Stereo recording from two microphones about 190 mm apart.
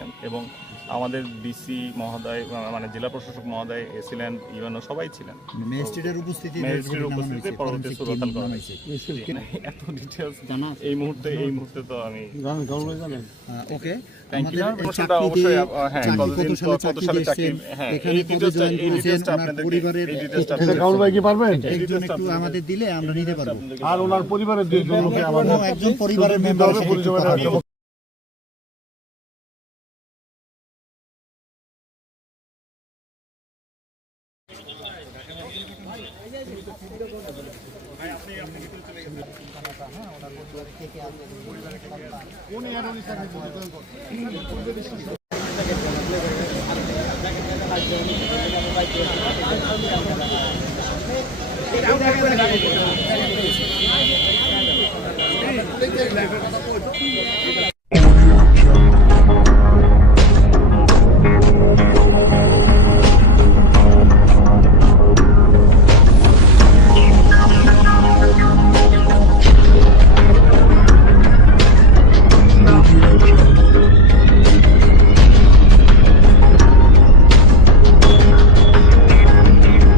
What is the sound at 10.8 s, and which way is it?
Speech, 5° right (ahead or behind).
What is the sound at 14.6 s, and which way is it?
Speech, 5° left (ahead or behind).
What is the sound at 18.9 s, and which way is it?
Speech, 60° left (ahead or behind).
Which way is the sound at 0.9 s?
5° right (ahead or behind).